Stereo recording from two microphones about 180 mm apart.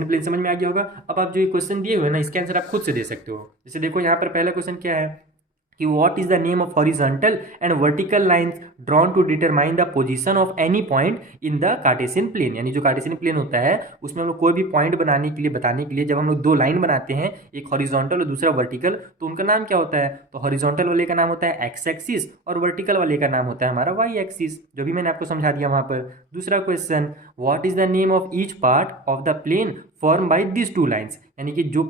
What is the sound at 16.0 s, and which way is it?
Speech, 45° right (ahead or behind).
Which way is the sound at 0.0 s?
50° right (ahead or behind).